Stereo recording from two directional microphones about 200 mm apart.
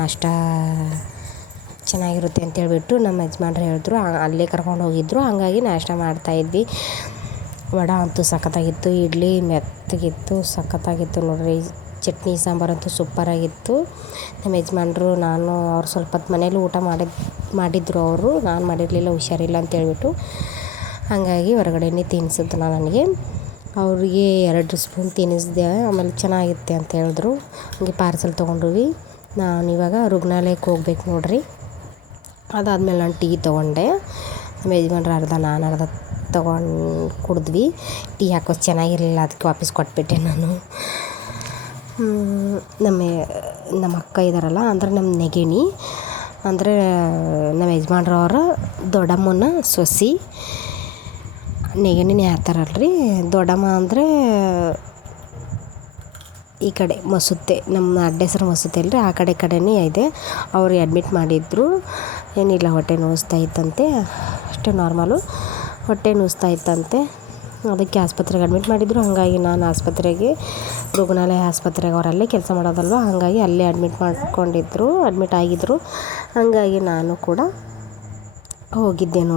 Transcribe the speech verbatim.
ಅಷ್ಟ ಚೆನ್ನಾಗಿರುತ್ತೆ ಅಂತೇಳ್ಬಿಟ್ಟು ನಮ್ಮ ಯಜಮಾನ್ರು ಹೇಳಿದ್ರು. ಅಲ್ಲೇ ಕರ್ಕೊಂಡು ಹೋಗಿದ್ರು, ಹಾಗಾಗಿ ನಾಷ್ಟ ಮಾಡ್ತಾಯಿದ್ವಿ. ವಡೆ ಅಂತೂ ಸಖತ್ತಾಗಿತ್ತು, ಇಡ್ಲಿ ಮೆತ್ತಗಿತ್ತು, ಸಖತ್ತಾಗಿತ್ತು ನೋಡ್ರಿ. ಚಟ್ನಿ ಸಾಂಬಾರಂತೂ ಸೂಪರಾಗಿತ್ತು. ನಮ್ಮ ಯಜಮಾನ್ರು ನಾನು ಅವ್ರು ಸ್ವಲ್ಪ ಹೊತ್ತು ಮನೇಲಿ ಊಟ ಮಾಡಿದ್ ಮಾಡಿದ್ರು ಅವರು, ನಾನು ಮಾಡಿರಲಿಲ್ಲ, ಹುಷಾರಿಲ್ಲ ಅಂತೇಳ್ಬಿಟ್ಟು. ಹಾಗಾಗಿ ಹೊರಗಡೆನೇ ತಿನ್ನಿಸಿದ್ದು ನಾನು ನನಗೆ. ಅವ್ರಿಗೆ ಎರಡು ಸ್ಪೂನ್ ತಿನ್ನಿಸಿದೆ, ಆಮೇಲೆ ಚೆನ್ನಾಗಿತ್ತೆ ಅಂತ ಹೇಳಿದ್ರು. ಹಂಗೆ ಪಾರ್ಸೆಲ್ ತೊಗೊಂಡ್ವಿ. ನಾನು ಇವಾಗ ರುಗ್ನಾಲಯಕ್ಕೆ ಹೋಗ್ಬೇಕು ನೋಡ್ರಿ. ಅದಾದಮೇಲೆ ನಾನು ಟೀ ತೊಗೊಂಡೆ. ನಮ್ಮ ಯಜಮಾನ್ರು ಅರ್ಧ ನಾನು ಅರ್ಧ ತೊಗೊಂಡು ಕುಡಿದ್ವಿ. ಟೀ ಹಾಕೋ ಚೆನ್ನಾಗಿರಲಿಲ್ಲ, ಅದಕ್ಕೆ ವಾಪಸ್ ಕೊಟ್ಬಿಟ್ಟೆ ನಾನು. ನಮ್ಮ ನಮ್ಮ ಅಕ್ಕ ಇದ್ದಾರಲ್ಲ, ಅಂದರೆ ನಮ್ಮ ನೆಗೆಣಿ, ಅಂದರೆ ನಮ್ಮ ಯಜಮಾನ್ರವರ ದೊಡ್ಡಮ್ಮನ ಸೊಸೆ ನೆಗೆಣಿನೇ ಆಗ್ತಾರಲ್ರಿ. ದೊಡ್ಡಮ್ಮ ಅಂದರೆ ಈ ಕಡೆ ಮಸುತ್ತೆ, ನಮ್ಮ ಅಡ್ಡ ಹೆಸರು ಮಸುತ್ತೆ ಅಲ್ರಿ, ಆ ಕಡೆ ಕಡೆನೇ ಇದೆ. ಅವರು ಅಡ್ಮಿಟ್ ಮಾಡಿದ್ರು. ಏನಿಲ್ಲ, ಹೊಟ್ಟೆ ನೋಯಿಸ್ತಾ ಇತ್ತಂತೆ, ಅಷ್ಟೇ ನಾರ್ಮಲು. ಹೊಟ್ಟೆ ನೋಯಿಸ್ತಾ ಇತ್ತಂತೆ, ಅದಕ್ಕೆ ಆಸ್ಪತ್ರೆಗೆ ಅಡ್ಮಿಟ್ ಮಾಡಿದ್ರು. ಹಾಗಾಗಿ ನಾನು ಆಸ್ಪತ್ರೆಗೆ, ರುಗ್ನಾಲಯ ಆಸ್ಪತ್ರೆಗೆ, ಅವರಲ್ಲೇ ಕೆಲಸ ಮಾಡೋದಲ್ವ, ಹಾಗಾಗಿ ಅಲ್ಲೇ ಅಡ್ಮಿಟ್ ಮಾಡ್ಕೊಂಡಿದ್ರು, ಅಡ್ಮಿಟ್ ಆಗಿದ್ದರು. ಹಾಗಾಗಿ ನಾನು ಕೂಡ ಹೋಗಿದ್ದೆ ನೋಡಿ.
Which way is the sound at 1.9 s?
40° left (ahead or behind).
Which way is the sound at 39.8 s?
40° left (ahead or behind).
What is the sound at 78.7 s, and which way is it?
A woman's voice, 35° left (ahead or behind).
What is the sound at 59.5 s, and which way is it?
A woman's voice, 45° left (ahead or behind).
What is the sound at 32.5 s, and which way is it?
A woman's voice, 40° left (ahead or behind).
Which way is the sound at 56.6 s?
45° left (ahead or behind).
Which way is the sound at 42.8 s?
35° left (ahead or behind).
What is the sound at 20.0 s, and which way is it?
A woman's voice, 30° left (ahead or behind).